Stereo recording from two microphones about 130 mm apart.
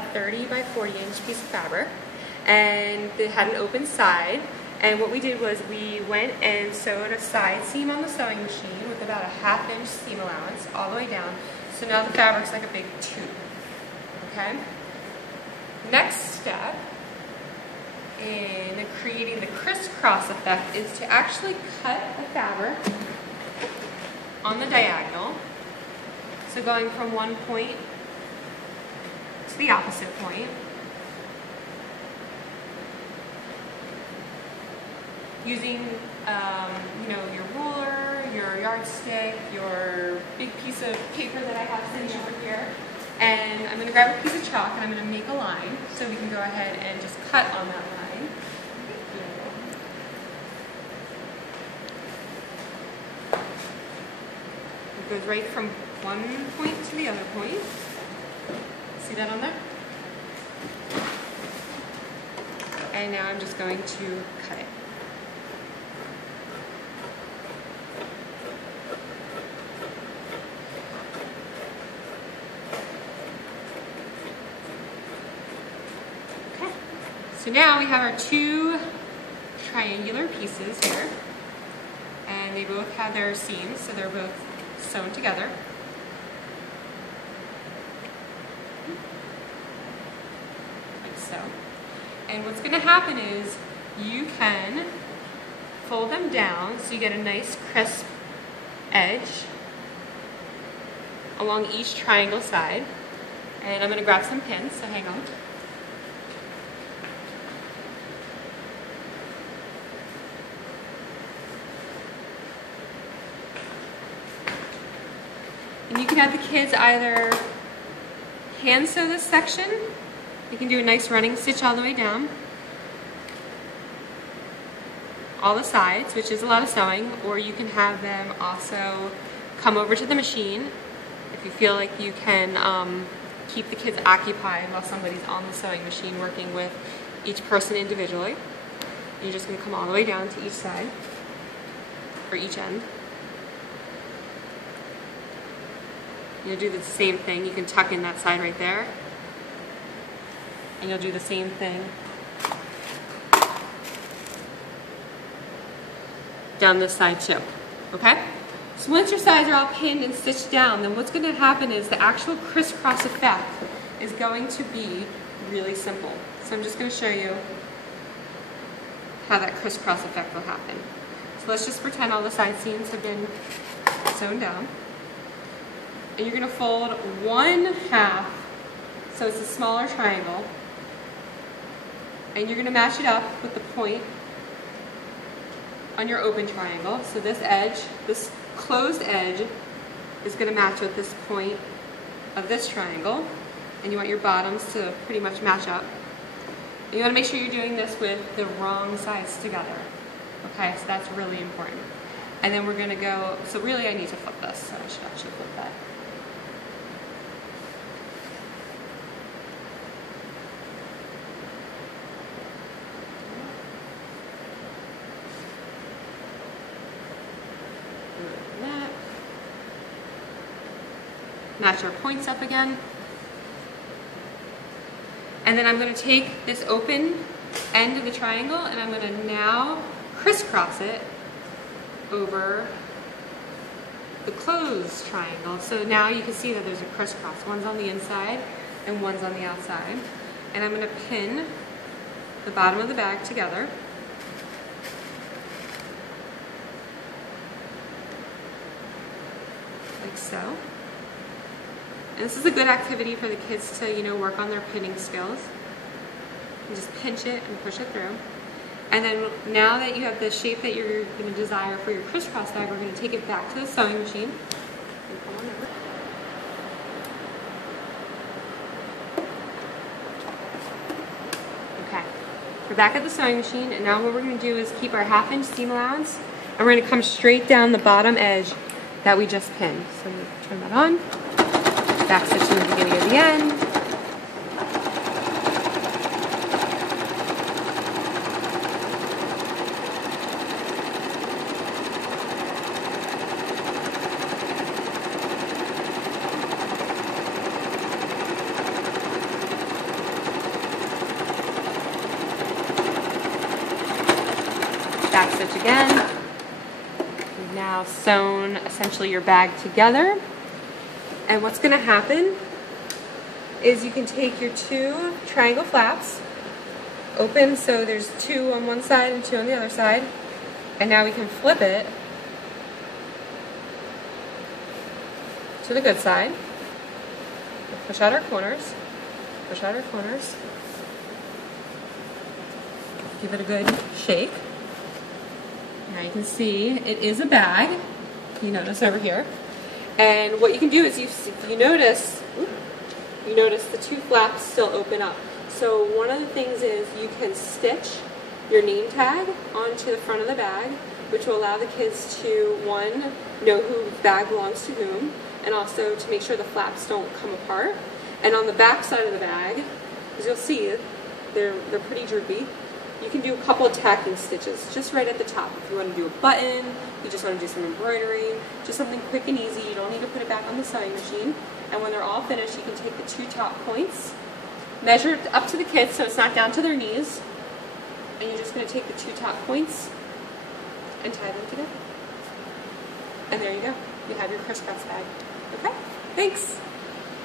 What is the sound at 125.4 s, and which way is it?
A woman's voice, 40° right (ahead or behind).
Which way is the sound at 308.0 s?
5° right (ahead or behind).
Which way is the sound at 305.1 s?
5° left (ahead or behind).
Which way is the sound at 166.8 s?
30° right (ahead or behind).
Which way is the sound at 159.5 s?
40° right (ahead or behind).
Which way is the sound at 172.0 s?
30° right (ahead or behind).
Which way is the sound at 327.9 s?
20° right (ahead or behind).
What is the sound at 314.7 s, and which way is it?
A woman's voice, 15° right (ahead or behind).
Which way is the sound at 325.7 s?
25° right (ahead or behind).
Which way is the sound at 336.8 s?
20° right (ahead or behind).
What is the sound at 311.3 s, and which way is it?
A woman's voice, 20° right (ahead or behind).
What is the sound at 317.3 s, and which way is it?
A woman's voice, 15° right (ahead or behind).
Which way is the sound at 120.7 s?
40° right (ahead or behind).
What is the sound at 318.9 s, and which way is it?
A woman's voice, 20° right (ahead or behind).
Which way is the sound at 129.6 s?
40° right (ahead or behind).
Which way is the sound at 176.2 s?
35° right (ahead or behind).